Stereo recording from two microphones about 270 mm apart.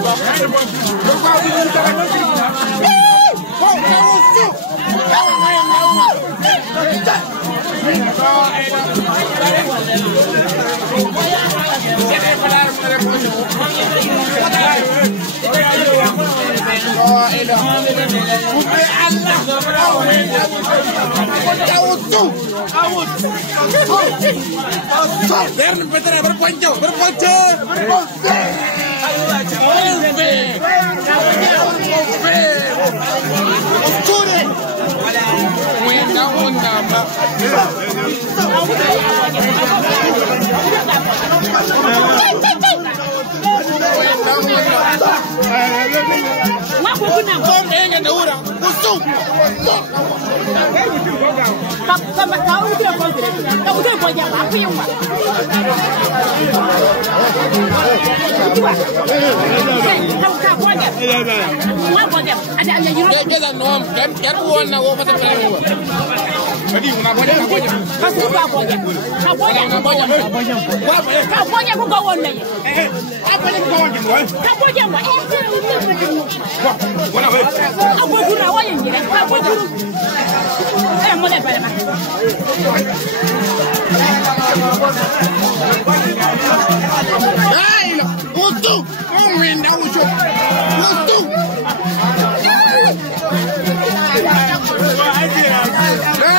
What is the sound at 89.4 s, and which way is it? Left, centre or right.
Speech, left.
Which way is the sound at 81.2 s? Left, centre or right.
Centre.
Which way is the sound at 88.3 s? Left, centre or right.
Left.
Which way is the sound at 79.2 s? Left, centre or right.
Left.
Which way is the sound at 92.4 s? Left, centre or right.
Left.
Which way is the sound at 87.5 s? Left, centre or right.
Left.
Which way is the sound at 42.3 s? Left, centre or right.
Left.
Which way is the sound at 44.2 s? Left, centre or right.
Centre.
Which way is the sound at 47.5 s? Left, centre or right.
Left.